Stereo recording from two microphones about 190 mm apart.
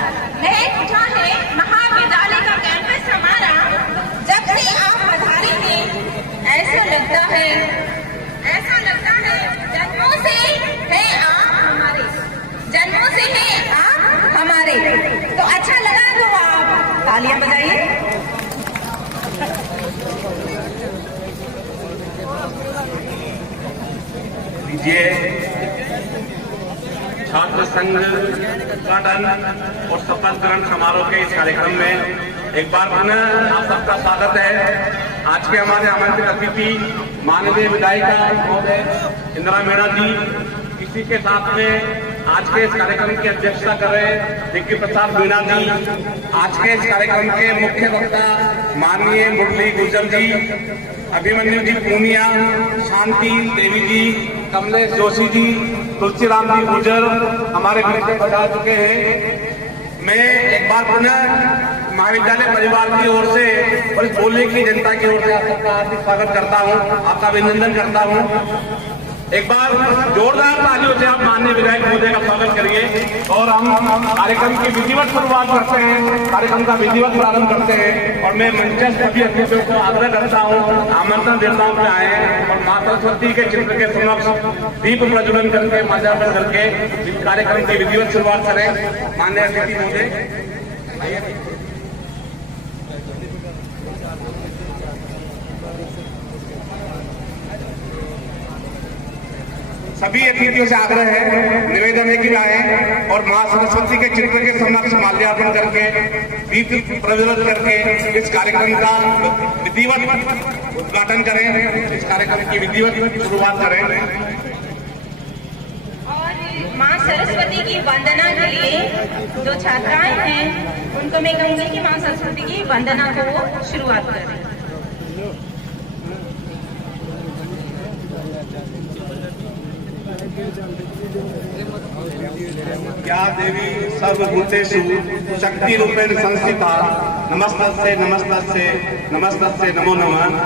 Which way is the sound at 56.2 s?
Centre (ahead or behind).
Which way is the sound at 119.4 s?
45° right (ahead or behind).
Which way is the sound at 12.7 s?
55° right (ahead or behind).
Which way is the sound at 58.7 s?
25° right (ahead or behind).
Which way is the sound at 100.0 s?
50° right (ahead or behind).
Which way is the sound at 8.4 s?
55° right (ahead or behind).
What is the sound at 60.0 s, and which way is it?
A man's voice, 45° right (ahead or behind).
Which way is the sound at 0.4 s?
50° right (ahead or behind).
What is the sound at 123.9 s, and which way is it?
Speech, 70° right (ahead or behind).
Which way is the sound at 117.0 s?
45° right (ahead or behind).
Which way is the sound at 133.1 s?
45° right (ahead or behind).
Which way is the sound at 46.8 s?
55° right (ahead or behind).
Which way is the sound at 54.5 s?
25° right (ahead or behind).